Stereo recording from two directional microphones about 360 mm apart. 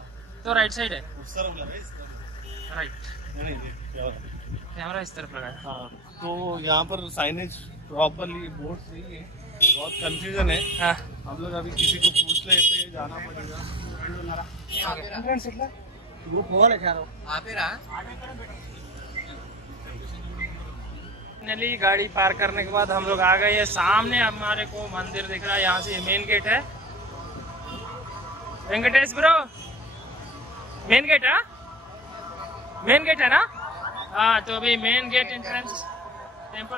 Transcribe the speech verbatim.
तो right side है, right camera इस तरफ लगा है। हाँ, तो यहाँ पर साइनेज प्रॉपरली बोर्ड सही है, बहुत कंफ्यूजन है। हाँ, हम लोग अभी किसी को पूछ ले तो जाना पड़ेगा। वो कौन है फाइनली गाड़ी पार्क करने के बाद हम लोग आ गए हैं। सामने हमारे को मंदिर दिख रहा है, यहाँ से मेन गेट है। वेंकटेश ब्रो, मेन गेट है, मेन गेट है ना? हाँ, तो अभी मेन गेट एंट्रेंस टेम्पल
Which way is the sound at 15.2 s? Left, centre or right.
Left.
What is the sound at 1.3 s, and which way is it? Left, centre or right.
A man's voice, right.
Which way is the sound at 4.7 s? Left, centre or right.
Centre.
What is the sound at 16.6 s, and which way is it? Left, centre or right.
Speech, centre.